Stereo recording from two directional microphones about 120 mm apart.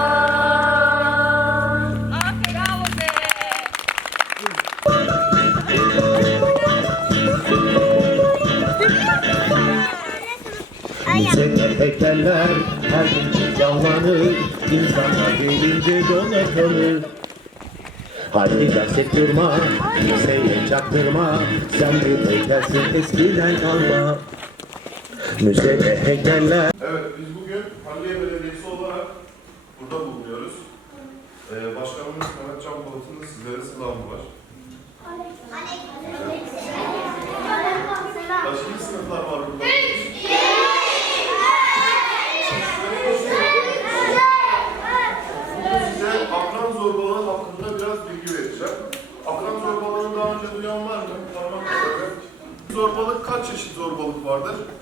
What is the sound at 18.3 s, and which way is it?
Speech, 45° right (ahead or behind).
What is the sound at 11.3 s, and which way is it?
Music, 30° right (ahead or behind).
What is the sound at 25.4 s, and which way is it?
Speech, 30° right (ahead or behind).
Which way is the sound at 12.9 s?
30° right (ahead or behind).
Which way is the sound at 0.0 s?
20° right (ahead or behind).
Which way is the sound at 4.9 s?
25° right (ahead or behind).